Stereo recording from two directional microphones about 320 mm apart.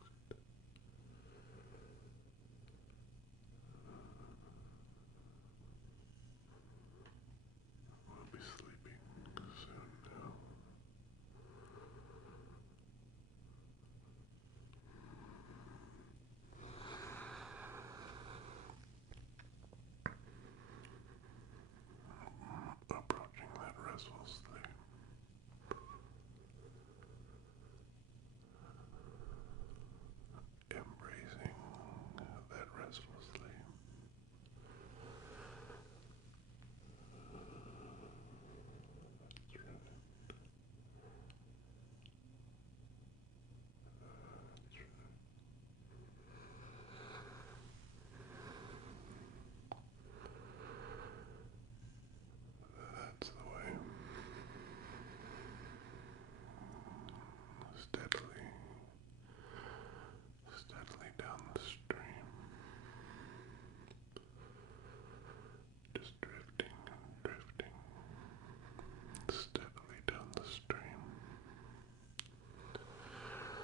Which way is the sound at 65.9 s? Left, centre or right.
Right.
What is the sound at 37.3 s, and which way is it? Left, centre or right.
Vehicle, left.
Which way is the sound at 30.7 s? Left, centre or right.
Right.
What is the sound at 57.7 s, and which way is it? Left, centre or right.
Whispering, right.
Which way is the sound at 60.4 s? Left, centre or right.
Right.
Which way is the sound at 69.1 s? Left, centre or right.
Right.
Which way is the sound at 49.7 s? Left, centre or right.
Right.